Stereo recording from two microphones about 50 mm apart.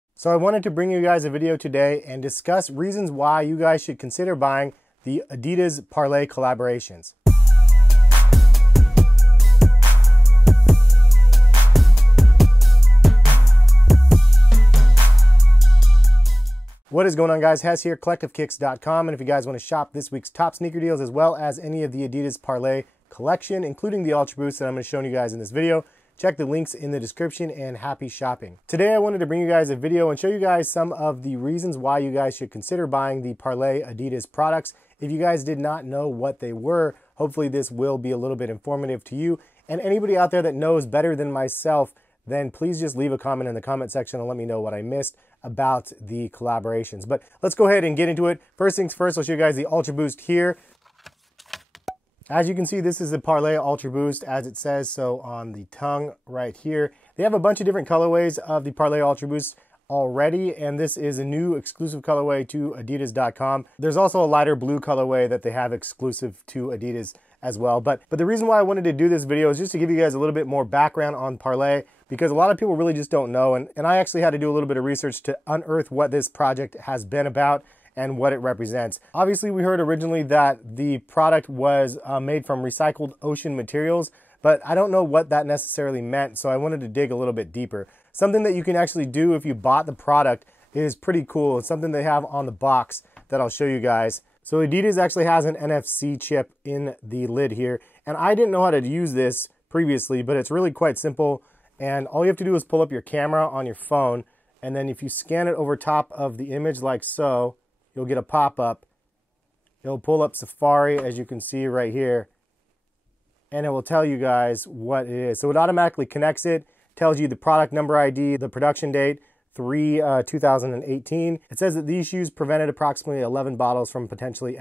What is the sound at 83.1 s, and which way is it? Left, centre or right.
Speech, left.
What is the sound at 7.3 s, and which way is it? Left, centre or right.
Music, centre.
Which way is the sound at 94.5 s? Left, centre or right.
Left.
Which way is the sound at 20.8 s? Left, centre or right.
Left.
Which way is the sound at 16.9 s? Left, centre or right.
Left.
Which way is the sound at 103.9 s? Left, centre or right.
Left.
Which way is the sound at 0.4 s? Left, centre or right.
Left.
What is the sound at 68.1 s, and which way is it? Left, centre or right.
Speech, left.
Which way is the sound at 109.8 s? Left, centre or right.
Left.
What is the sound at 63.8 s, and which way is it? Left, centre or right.
Speech, left.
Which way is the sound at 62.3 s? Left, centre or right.
Left.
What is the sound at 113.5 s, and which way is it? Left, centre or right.
Speech, left.